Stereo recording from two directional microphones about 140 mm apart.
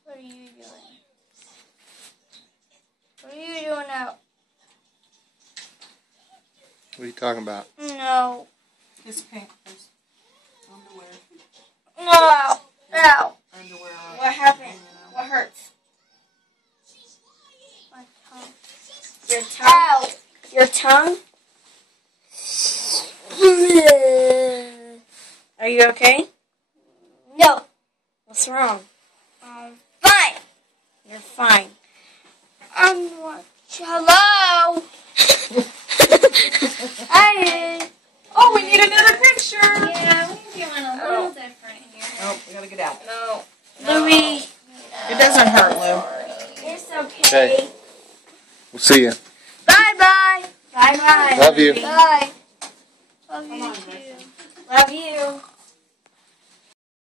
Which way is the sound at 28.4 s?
45° left (ahead or behind).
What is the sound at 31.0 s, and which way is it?
A woman's voice, 45° left (ahead or behind).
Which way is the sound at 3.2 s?
Centre (ahead or behind).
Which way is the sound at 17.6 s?
Centre (ahead or behind).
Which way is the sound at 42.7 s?
Centre (ahead or behind).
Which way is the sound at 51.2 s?
Centre (ahead or behind).